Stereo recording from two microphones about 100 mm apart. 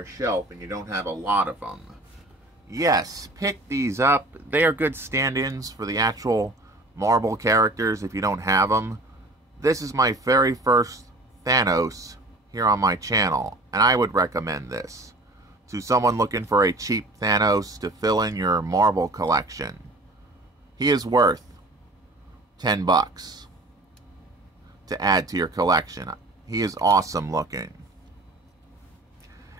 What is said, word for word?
shelf and you don't have a lot of them. Yes, pick these up. They are good stand-ins for the actual Marvel characters if you don't have them. This is my very first Thanos here on my channel, and I would recommend this to someone looking for a cheap Thanos to fill in your Marvel collection. He is worth ten bucks to add to your collection. He is awesome looking.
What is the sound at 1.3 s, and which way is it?
Speech, 15° right (ahead or behind).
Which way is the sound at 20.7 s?
40° right (ahead or behind).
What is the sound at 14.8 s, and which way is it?
Speech, 30° right (ahead or behind).